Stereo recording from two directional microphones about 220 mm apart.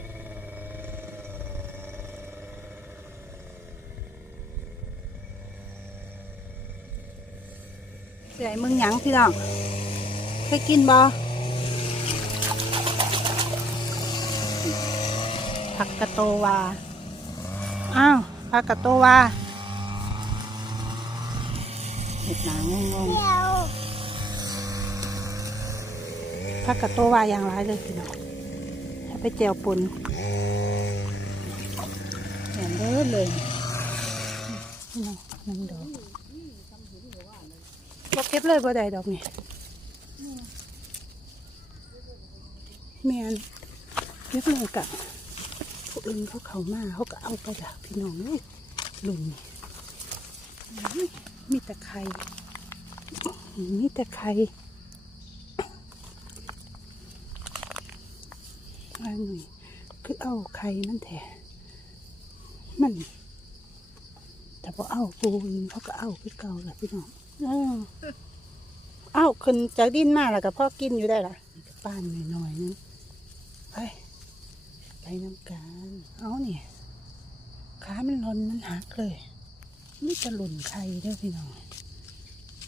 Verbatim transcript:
เสียมึงหยังพี่น้องเคยกินบ่ผักกะโตวาอ้าวผักกะโตวาเห็ดหนางงงผักกะโตวาอย่างไรเลยพี่น้องให้ไปแจวปนเห็นเด้อเลยพี่น้องหนึ่งดอกบ่เก็บเลยบ่ได้ดอกนี่แม่นเก็บเลยกะพวกอื่นเขาเข้ามาเขาก็เอาไปละพี่น้องเลยลุงมีแต่ไข่มีแต่ไข่อันนี้คือเอาไข่นั่นแท้มันแต่พอเอาปูอื่นเขาก็เอาคือเก่าละพี่น้องเอาขึ้นจากดินมาแล้วก็พ่อกินอยู่ได้ล่ะป้านหน่อยๆนึงไปไปน้ำกันเอาเนี่ยขามันหล่นมันหักเลยนี่จะหล่นไข่เด้อพี่น้อง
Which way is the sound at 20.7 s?
20° right (ahead or behind).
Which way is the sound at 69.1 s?
5° left (ahead or behind).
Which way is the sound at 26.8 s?
Centre (ahead or behind).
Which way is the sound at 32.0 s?
50° left (ahead or behind).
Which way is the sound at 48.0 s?
15° left (ahead or behind).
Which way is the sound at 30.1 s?
55° left (ahead or behind).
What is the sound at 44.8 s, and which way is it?
Speech, 10° left (ahead or behind).